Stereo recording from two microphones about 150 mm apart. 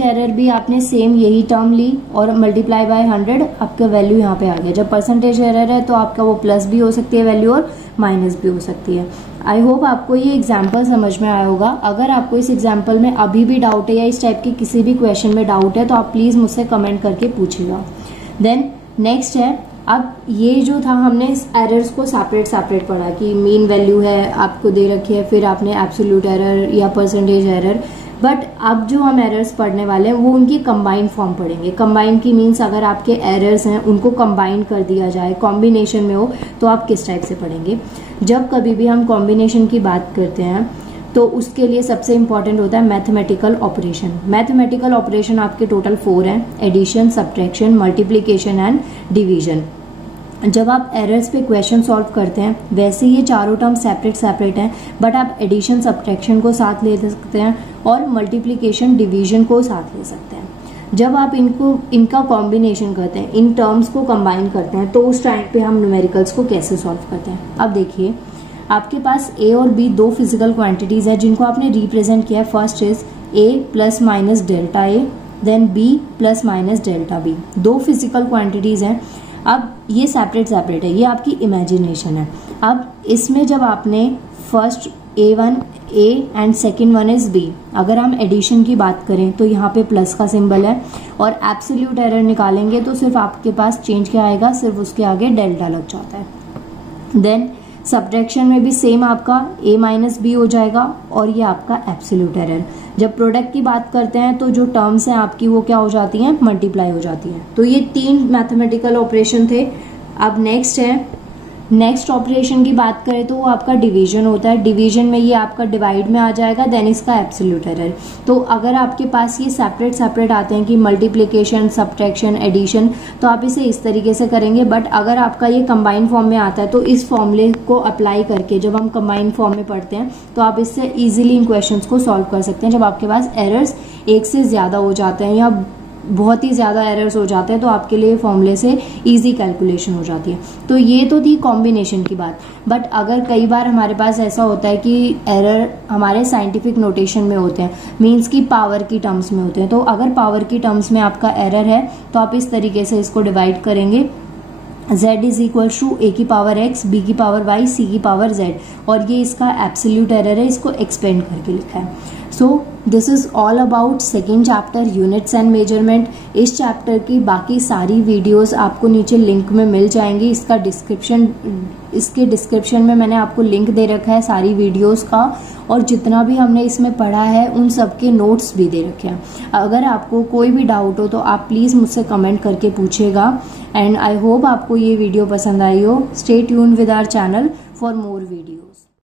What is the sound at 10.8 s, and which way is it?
A woman's voice, 50° right (ahead or behind).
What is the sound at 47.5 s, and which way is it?
A woman's voice, 35° right (ahead or behind).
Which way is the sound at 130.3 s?
45° right (ahead or behind).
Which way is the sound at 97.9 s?
45° right (ahead or behind).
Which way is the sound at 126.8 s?
45° right (ahead or behind).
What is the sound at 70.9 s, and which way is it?
A woman's voice, 35° right (ahead or behind).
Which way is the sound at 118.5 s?
35° right (ahead or behind).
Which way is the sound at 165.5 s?
30° right (ahead or behind).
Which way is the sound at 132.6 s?
40° right (ahead or behind).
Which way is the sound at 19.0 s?
45° right (ahead or behind).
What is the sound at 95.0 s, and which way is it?
A woman's voice, 45° right (ahead or behind).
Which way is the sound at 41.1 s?
40° right (ahead or behind).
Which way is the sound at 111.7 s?
45° right (ahead or behind).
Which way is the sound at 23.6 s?
30° right (ahead or behind).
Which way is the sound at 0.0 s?
55° right (ahead or behind).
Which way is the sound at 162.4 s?
35° right (ahead or behind).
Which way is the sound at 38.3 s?
40° right (ahead or behind).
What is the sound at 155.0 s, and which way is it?
A woman's voice, 40° right (ahead or behind).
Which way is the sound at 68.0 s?
35° right (ahead or behind).